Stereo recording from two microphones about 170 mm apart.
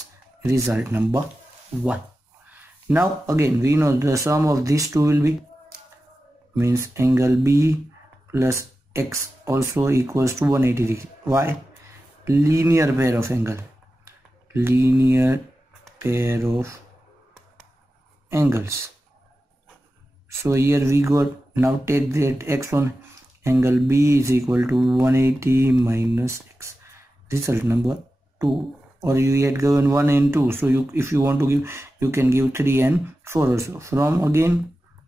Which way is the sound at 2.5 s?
5° right (ahead or behind).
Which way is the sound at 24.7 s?
Centre (ahead or behind).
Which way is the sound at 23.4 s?
15° right (ahead or behind).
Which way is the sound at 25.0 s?
15° right (ahead or behind).